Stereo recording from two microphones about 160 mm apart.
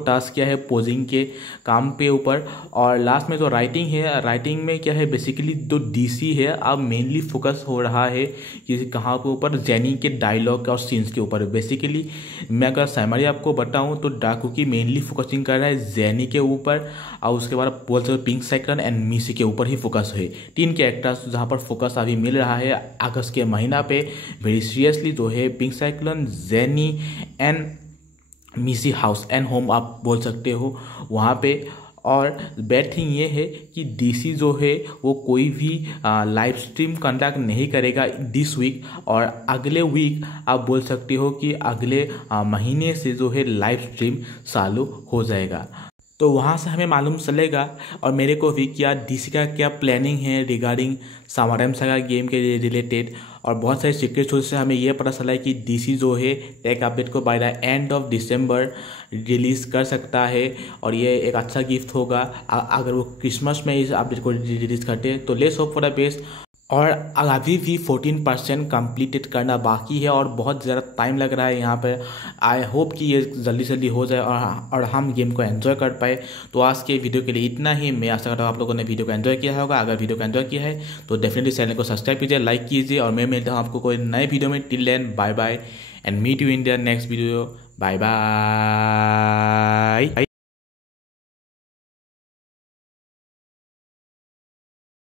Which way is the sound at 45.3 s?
30° left (ahead or behind).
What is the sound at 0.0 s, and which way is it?
A man's voice, 30° left (ahead or behind).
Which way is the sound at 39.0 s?
20° left (ahead or behind).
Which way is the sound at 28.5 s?
25° left (ahead or behind).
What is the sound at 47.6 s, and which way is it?
A man's voice, 40° left (ahead or behind).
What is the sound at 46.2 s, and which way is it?
A man's voice, 40° left (ahead or behind).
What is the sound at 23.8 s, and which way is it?
Speech, 30° left (ahead or behind).